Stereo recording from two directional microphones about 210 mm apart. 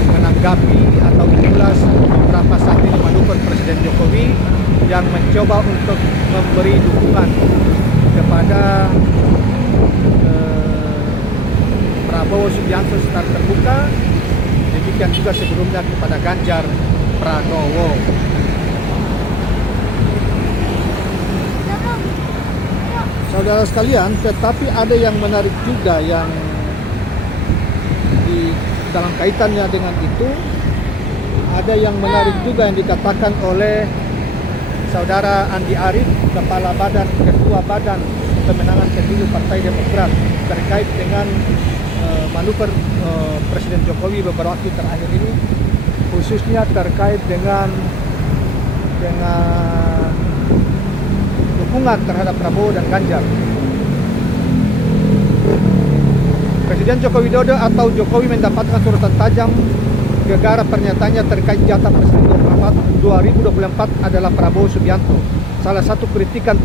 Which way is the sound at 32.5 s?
25° left (ahead or behind).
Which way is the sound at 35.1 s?
Centre (ahead or behind).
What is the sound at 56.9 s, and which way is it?
Speech, centre (ahead or behind).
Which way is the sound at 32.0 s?
Centre (ahead or behind).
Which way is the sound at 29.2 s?
15° left (ahead or behind).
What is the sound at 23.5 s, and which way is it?
Speech, 25° left (ahead or behind).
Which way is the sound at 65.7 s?
5° right (ahead or behind).